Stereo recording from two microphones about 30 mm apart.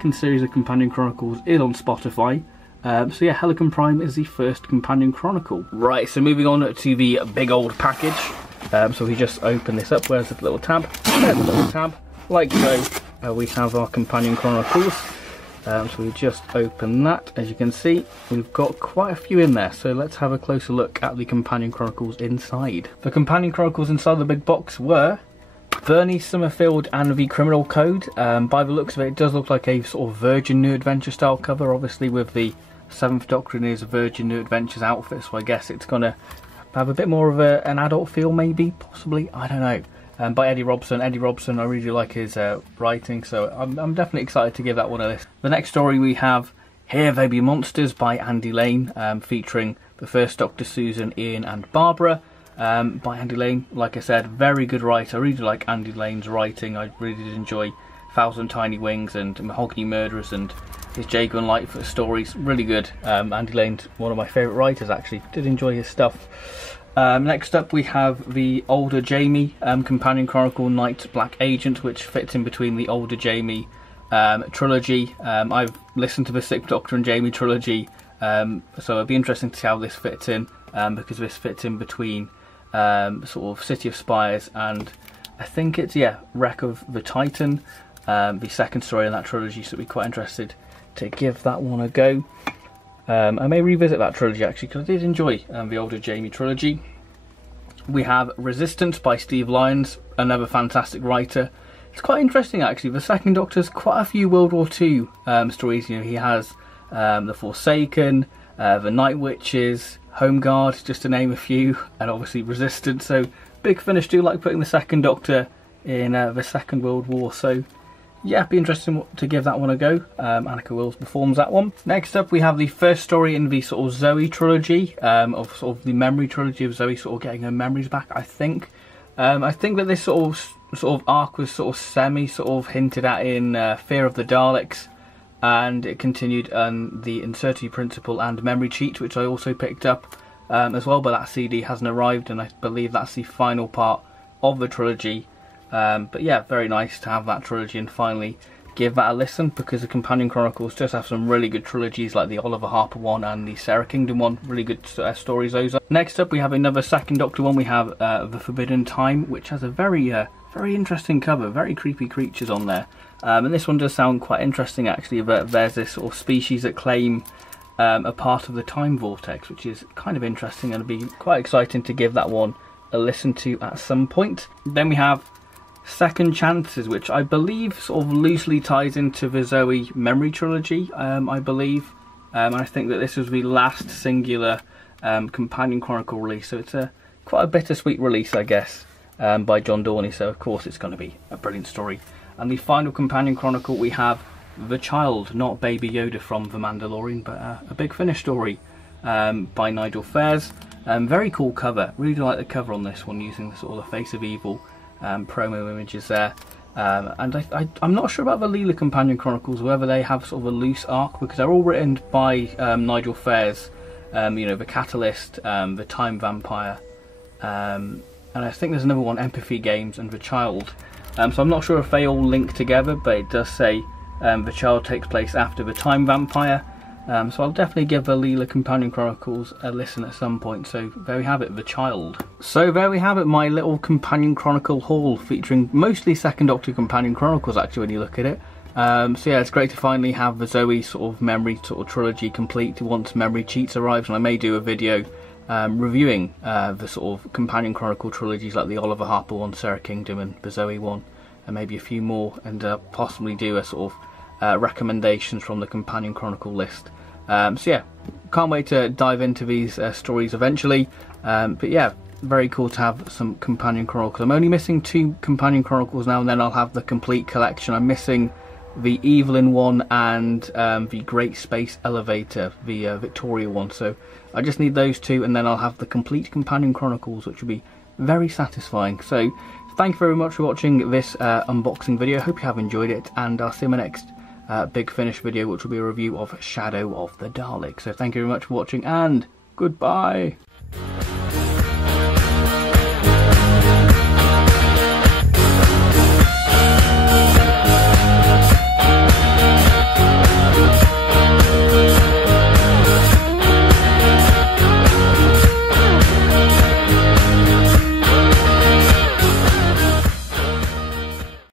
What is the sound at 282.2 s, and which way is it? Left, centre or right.
Speech, centre.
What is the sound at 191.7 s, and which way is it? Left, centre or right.
Speech, centre.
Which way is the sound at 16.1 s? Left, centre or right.
Left.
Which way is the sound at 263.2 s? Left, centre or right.
Left.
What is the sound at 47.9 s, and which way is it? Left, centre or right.
Speech, centre.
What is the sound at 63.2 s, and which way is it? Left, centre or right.
Speech, left.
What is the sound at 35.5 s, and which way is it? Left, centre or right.
A man's voice, centre.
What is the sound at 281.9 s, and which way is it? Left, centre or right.
Speech, left.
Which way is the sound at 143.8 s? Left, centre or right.
Centre.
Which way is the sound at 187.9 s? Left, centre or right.
Left.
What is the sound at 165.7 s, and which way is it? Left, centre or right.
Speech, centre.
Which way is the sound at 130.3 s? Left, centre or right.
Left.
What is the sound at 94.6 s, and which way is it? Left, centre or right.
Speech, centre.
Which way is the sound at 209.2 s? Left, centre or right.
Centre.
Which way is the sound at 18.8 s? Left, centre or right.
Left.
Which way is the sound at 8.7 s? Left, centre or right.
Centre.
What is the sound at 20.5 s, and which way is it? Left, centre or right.
Speech, centre.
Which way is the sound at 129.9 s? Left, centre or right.
Centre.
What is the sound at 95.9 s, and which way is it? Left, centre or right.
Speech, centre.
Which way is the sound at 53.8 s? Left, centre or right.
Centre.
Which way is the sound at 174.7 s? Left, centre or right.
Centre.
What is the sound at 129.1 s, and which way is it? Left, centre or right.
Speech, left.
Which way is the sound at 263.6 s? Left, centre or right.
Centre.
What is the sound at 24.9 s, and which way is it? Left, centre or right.
Speech, centre.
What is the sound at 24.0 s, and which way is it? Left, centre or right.
Speech, left.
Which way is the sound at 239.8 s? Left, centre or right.
Centre.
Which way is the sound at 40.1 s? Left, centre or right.
Left.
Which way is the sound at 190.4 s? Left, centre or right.
Centre.